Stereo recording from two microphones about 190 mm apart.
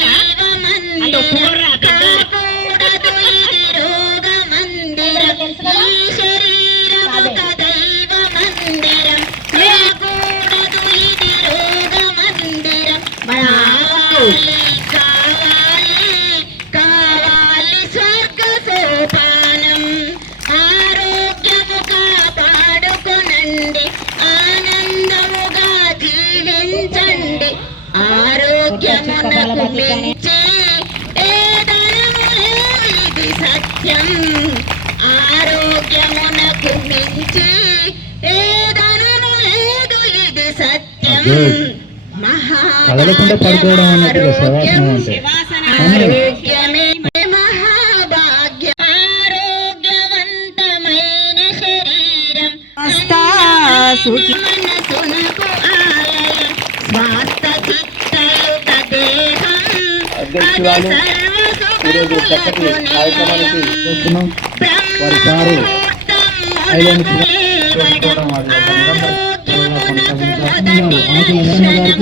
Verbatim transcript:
అంటే ఒప్పుకోర్రా సత్యం ఆరోగ్యమునకు మించి ఏదనము లేదు ఇది సత్యం ఆరోగ్యమే మహాభాగ్యం ఆరోగ్యవంతమైన శరీరం మనసునకు ఆలయం స్వాస్థ చిత్తయుత దేహం ఈరోజు చక్కటి కార్యక్రమానికి చూస్తున్నాం. వారి సారు ఐదు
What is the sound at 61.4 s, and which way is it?
Run, 35° left (ahead or behind).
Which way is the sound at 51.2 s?
35° left (ahead or behind).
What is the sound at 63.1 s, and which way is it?
Speech, 40° left (ahead or behind).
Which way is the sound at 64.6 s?
40° left (ahead or behind).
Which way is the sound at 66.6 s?
40° left (ahead or behind).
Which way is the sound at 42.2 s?
45° left (ahead or behind).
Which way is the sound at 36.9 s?
40° left (ahead or behind).